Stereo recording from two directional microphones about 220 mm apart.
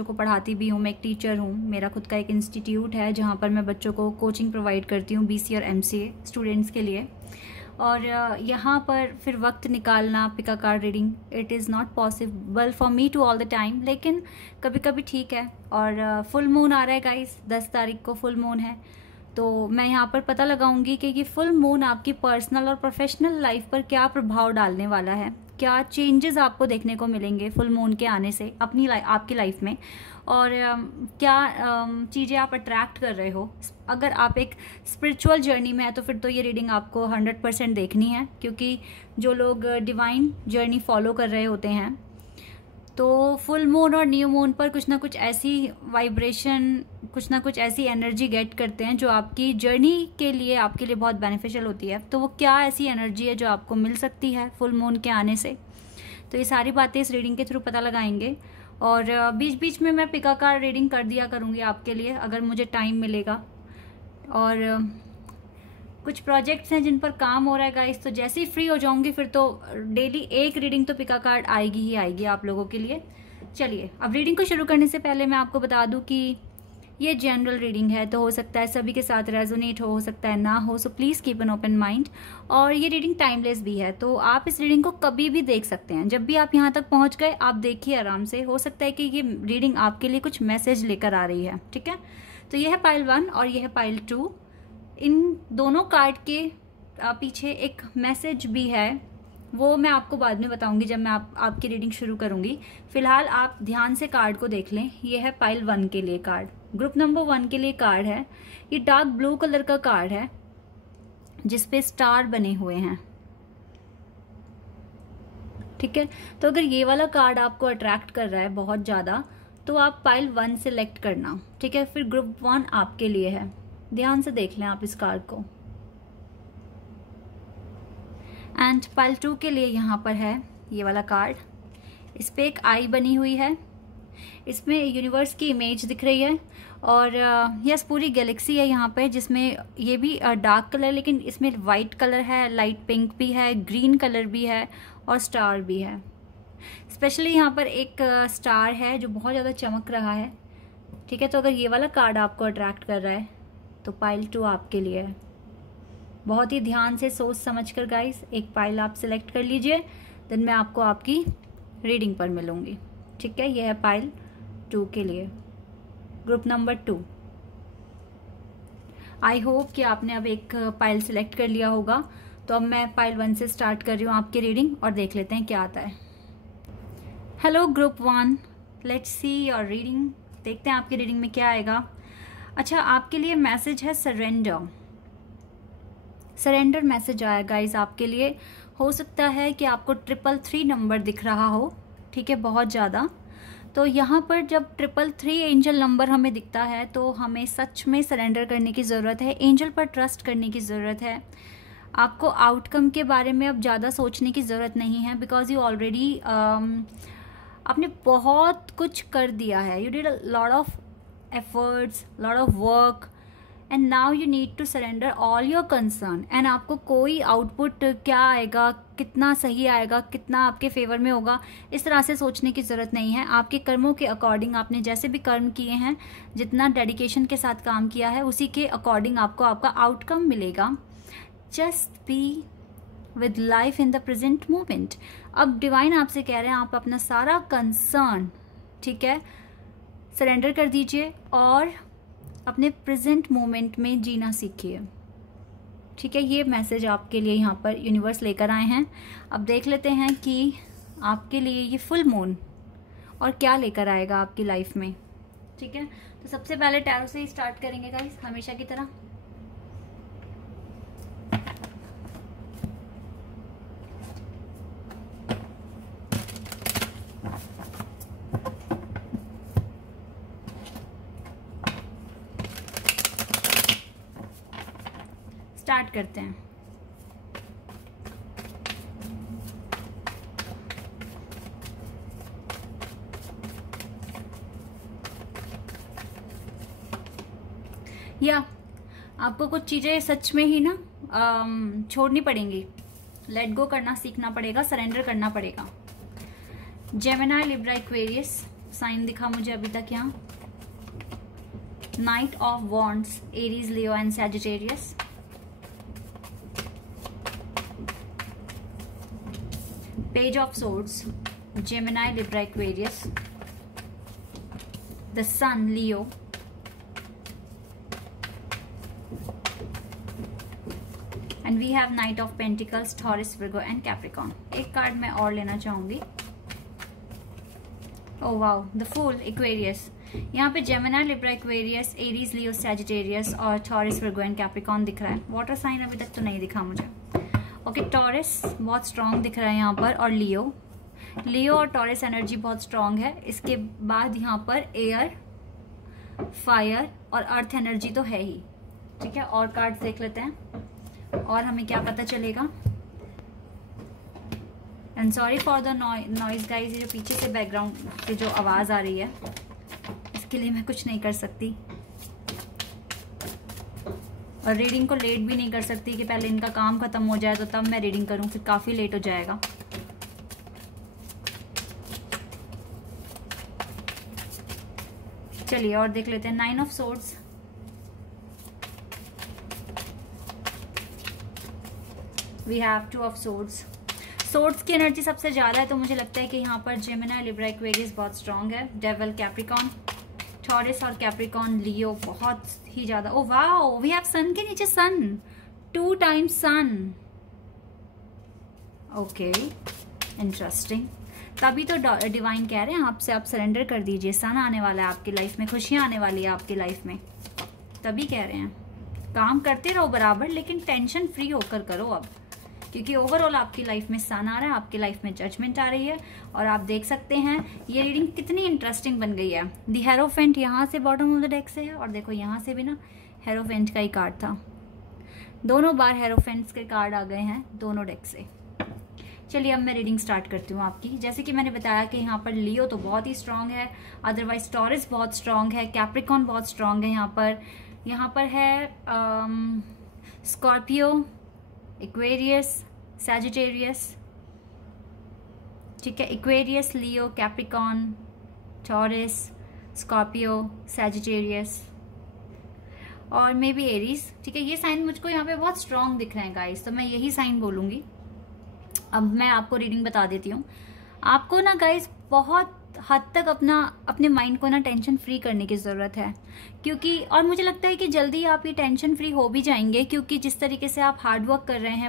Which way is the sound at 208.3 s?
50° left (ahead or behind).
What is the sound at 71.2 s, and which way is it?
A woman's voice, 50° left (ahead or behind).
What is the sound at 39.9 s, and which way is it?
Speech, 45° left (ahead or behind).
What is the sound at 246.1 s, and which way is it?
A woman's voice, 45° left (ahead or behind).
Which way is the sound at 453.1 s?
50° left (ahead or behind).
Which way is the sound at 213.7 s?
50° left (ahead or behind).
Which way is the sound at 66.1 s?
50° left (ahead or behind).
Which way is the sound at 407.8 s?
50° left (ahead or behind).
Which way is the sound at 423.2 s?
50° left (ahead or behind).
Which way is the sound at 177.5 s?
45° left (ahead or behind).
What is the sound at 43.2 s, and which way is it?
Speech, 50° left (ahead or behind).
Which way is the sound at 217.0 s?
45° left (ahead or behind).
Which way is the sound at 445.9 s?
50° left (ahead or behind).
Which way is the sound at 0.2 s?
45° left (ahead or behind).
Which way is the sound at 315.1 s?
50° left (ahead or behind).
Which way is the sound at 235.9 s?
50° left (ahead or behind).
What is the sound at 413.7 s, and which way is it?
A woman's voice, 50° left (ahead or behind).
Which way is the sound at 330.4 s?
50° left (ahead or behind).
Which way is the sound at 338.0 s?
50° left (ahead or behind).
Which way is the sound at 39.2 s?
90° left.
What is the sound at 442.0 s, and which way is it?
A woman's voice, 50° left (ahead or behind).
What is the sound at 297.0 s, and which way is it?
A woman's voice, 50° left (ahead or behind).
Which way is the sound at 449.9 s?
50° left (ahead or behind).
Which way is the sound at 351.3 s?
50° left (ahead or behind).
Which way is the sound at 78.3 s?
45° left (ahead or behind).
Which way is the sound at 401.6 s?
50° left (ahead or behind).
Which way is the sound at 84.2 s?
45° left (ahead or behind).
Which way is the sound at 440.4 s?
50° left (ahead or behind).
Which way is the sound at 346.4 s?
50° left (ahead or behind).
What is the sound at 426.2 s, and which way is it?
A woman's voice, 50° left (ahead or behind).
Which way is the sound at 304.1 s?
50° left (ahead or behind).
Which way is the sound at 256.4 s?
45° left (ahead or behind).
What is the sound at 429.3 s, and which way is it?
A woman's voice, 50° left (ahead or behind).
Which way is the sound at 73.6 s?
50° left (ahead or behind).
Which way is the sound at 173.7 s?
45° left (ahead or behind).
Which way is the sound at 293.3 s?
50° left (ahead or behind).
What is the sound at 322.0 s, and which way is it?
A woman's voice, 50° left (ahead or behind).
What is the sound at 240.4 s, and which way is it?
A woman's voice, 50° left (ahead or behind).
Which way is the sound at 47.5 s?
50° left (ahead or behind).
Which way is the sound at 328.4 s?
50° left (ahead or behind).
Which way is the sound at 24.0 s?
50° left (ahead or behind).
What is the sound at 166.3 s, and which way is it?
Speech, 80° left.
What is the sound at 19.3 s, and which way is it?
A woman's voice, 45° left (ahead or behind).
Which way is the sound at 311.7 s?
50° left (ahead or behind).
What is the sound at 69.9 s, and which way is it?
A woman's voice, 90° left.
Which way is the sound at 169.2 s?
50° left (ahead or behind).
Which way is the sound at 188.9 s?
50° left (ahead or behind).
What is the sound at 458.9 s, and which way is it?
A woman's voice, 50° left (ahead or behind).